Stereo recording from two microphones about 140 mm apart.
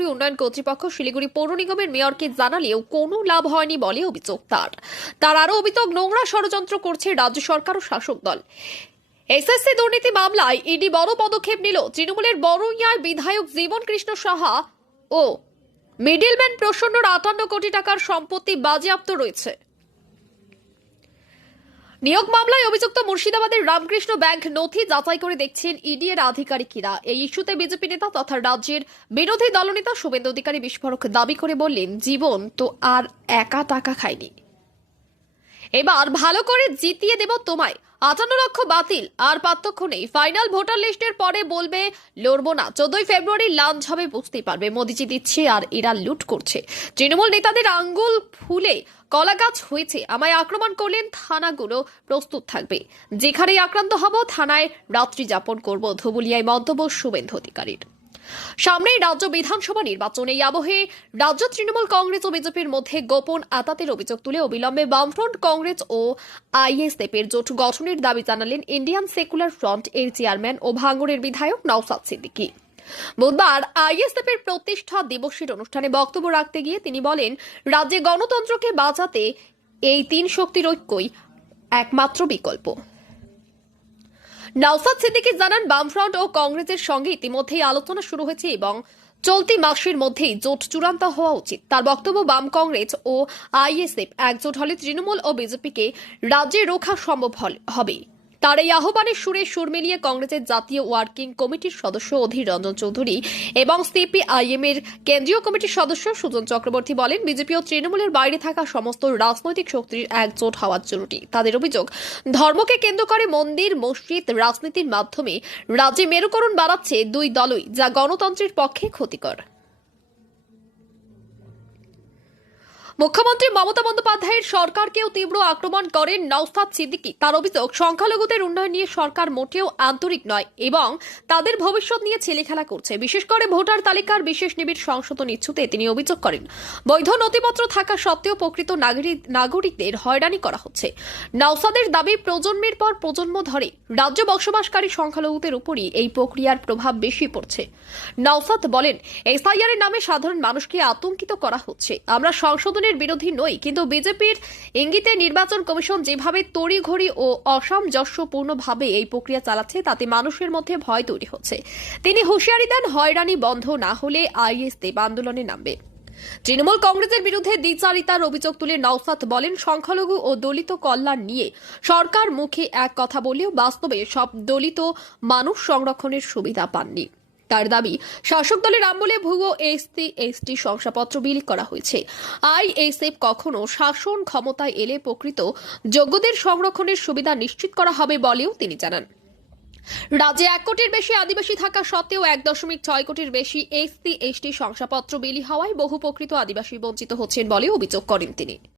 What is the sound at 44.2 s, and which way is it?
A woman's voice, 10° right (ahead or behind).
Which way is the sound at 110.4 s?
Centre (ahead or behind).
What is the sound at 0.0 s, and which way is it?
Speech, 5° right (ahead or behind).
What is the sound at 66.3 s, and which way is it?
Speech, 10° right (ahead or behind).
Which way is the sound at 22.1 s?
5° right (ahead or behind).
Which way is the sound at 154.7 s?
15° right (ahead or behind).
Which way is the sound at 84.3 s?
10° right (ahead or behind).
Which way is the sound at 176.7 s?
25° right (ahead or behind).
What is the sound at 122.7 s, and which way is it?
A woman's voice, 10° right (ahead or behind).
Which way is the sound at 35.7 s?
15° right (ahead or behind).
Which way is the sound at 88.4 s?
10° right (ahead or behind).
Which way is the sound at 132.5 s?
20° right (ahead or behind).